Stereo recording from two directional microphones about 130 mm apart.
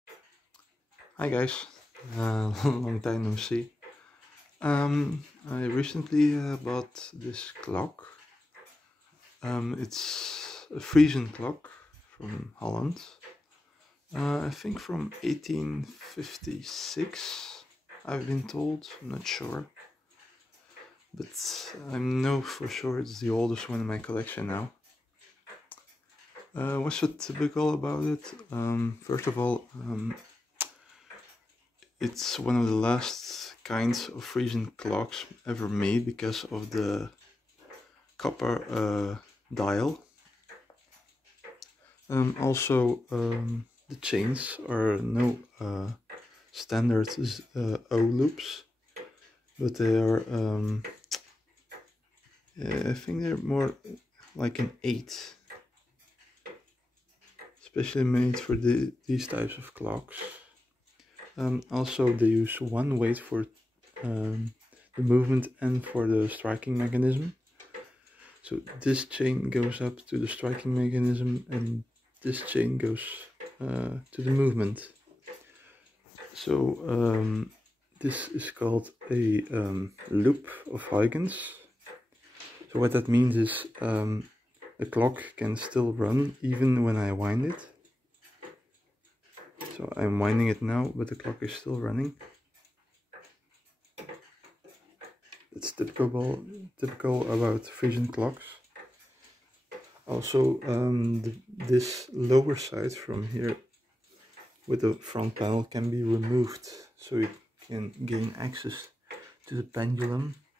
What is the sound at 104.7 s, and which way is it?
Speech, 30° right (ahead or behind).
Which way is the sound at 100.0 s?
20° right (ahead or behind).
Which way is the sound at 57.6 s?
5° left (ahead or behind).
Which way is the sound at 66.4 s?
10° right (ahead or behind).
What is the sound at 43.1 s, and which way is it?
Speech, 5° right (ahead or behind).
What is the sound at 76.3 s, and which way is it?
Speech, centre (ahead or behind).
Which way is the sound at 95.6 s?
15° right (ahead or behind).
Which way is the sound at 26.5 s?
15° left (ahead or behind).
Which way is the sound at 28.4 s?
20° left (ahead or behind).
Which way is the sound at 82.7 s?
20° right (ahead or behind).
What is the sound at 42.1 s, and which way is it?
Speech, 20° left (ahead or behind).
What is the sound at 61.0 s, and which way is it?
Speech, centre (ahead or behind).